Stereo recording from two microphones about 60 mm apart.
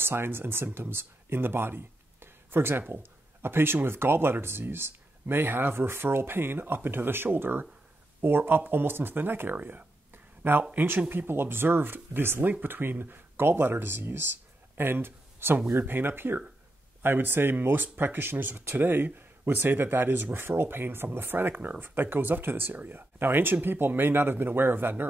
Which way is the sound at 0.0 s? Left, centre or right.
Right.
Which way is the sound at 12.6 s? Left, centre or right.
Right.